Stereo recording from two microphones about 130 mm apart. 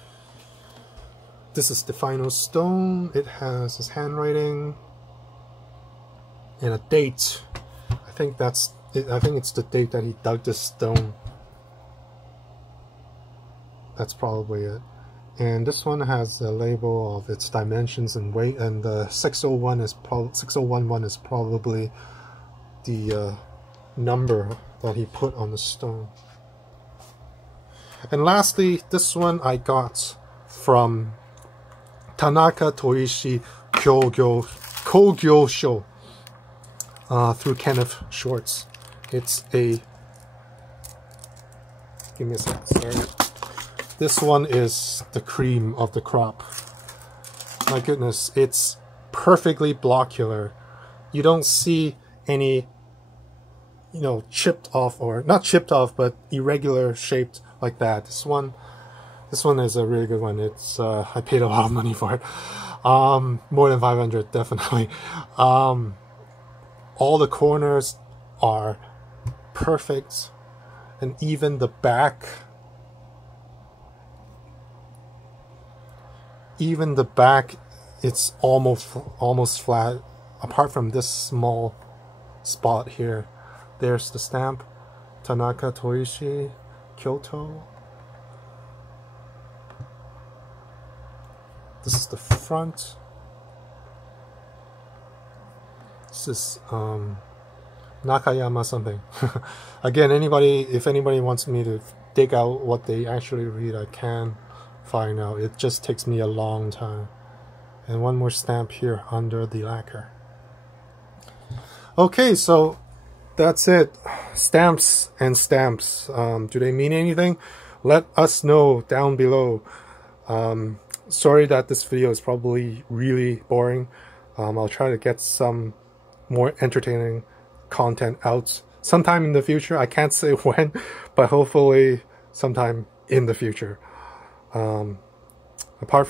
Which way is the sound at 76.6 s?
5° right (ahead or behind).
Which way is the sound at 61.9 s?
10° right (ahead or behind).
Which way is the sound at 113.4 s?
20° right (ahead or behind).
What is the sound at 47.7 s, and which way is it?
Speech, 5° right (ahead or behind).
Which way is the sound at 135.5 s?
10° right (ahead or behind).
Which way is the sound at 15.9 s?
20° right (ahead or behind).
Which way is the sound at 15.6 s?
10° right (ahead or behind).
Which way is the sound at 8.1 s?
15° right (ahead or behind).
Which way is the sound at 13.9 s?
25° right (ahead or behind).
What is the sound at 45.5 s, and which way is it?
Speech, 40° right (ahead or behind).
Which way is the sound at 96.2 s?
Centre (ahead or behind).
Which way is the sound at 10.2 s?
5° right (ahead or behind).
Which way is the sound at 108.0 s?
10° right (ahead or behind).